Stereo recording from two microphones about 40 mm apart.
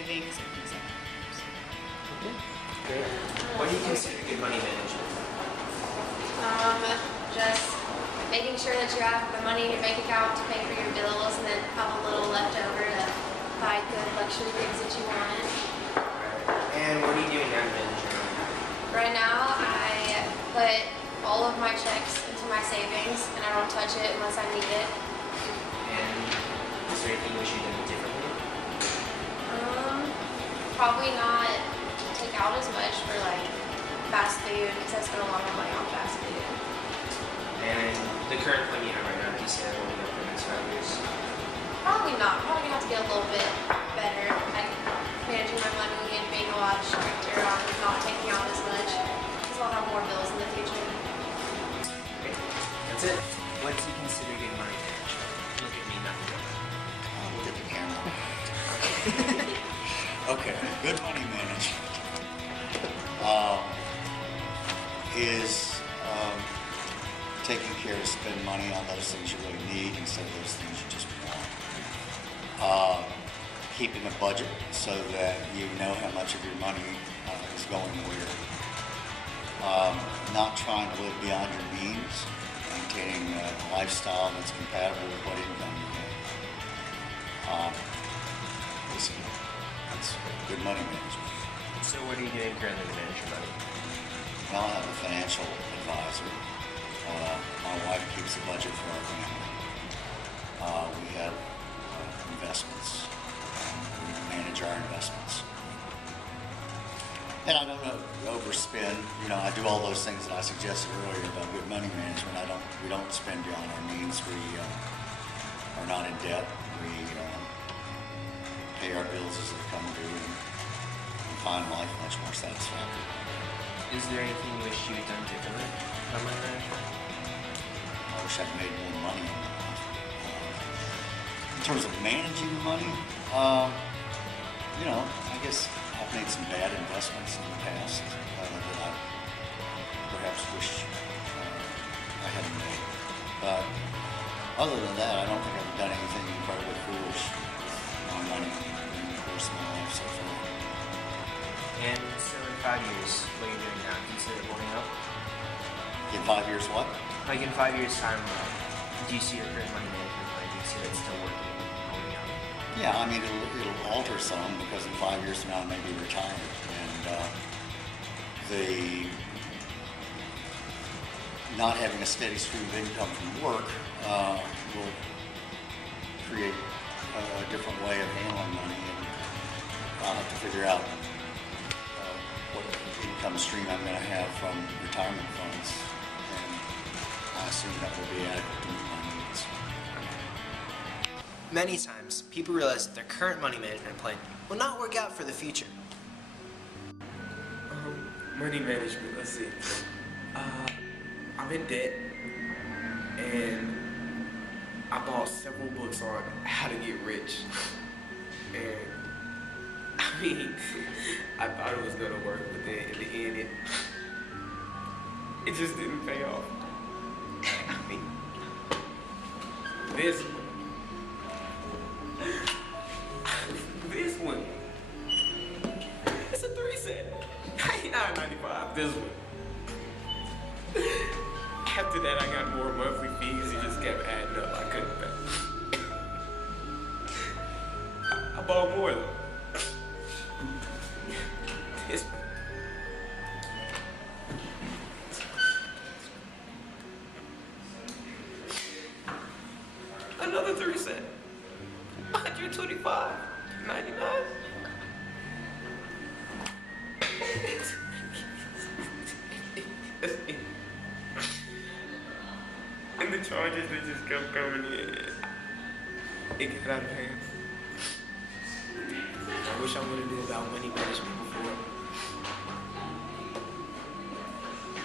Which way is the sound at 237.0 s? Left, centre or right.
Centre.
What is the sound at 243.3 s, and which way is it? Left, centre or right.
Music, right.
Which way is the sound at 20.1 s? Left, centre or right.
Centre.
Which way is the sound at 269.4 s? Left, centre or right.
Centre.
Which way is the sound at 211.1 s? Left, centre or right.
Centre.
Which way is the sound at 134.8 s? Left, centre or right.
Centre.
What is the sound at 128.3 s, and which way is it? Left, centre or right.
Speech, centre.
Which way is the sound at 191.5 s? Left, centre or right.
Centre.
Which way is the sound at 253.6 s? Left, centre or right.
Centre.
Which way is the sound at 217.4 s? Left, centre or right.
Centre.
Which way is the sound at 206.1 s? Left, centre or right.
Centre.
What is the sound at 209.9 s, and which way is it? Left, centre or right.
Music, centre.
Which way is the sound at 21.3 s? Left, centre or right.
Centre.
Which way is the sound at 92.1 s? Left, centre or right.
Centre.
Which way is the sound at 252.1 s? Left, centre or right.
Centre.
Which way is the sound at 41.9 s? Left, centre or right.
Centre.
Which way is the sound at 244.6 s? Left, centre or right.
Centre.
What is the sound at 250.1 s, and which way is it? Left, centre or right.
Chuckle, centre.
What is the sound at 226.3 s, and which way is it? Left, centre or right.
Music, centre.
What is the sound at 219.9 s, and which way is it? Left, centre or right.
Speech, centre.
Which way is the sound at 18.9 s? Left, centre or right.
Centre.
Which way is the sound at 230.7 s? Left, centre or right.
Centre.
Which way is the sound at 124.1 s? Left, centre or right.
Centre.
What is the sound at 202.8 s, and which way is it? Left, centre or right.
Music, centre.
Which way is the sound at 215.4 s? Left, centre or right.
Centre.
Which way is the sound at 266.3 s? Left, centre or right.
Centre.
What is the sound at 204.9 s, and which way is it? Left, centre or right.
Speech, centre.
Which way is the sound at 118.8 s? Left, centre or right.
Centre.